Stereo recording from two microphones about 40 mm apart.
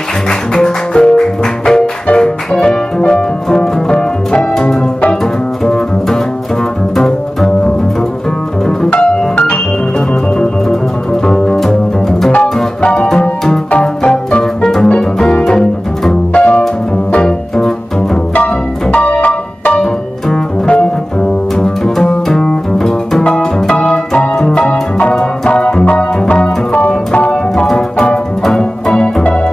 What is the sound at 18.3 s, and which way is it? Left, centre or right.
Bowed string instrument, left.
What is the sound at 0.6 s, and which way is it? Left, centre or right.
Music, left.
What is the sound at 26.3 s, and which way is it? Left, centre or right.
Music, left.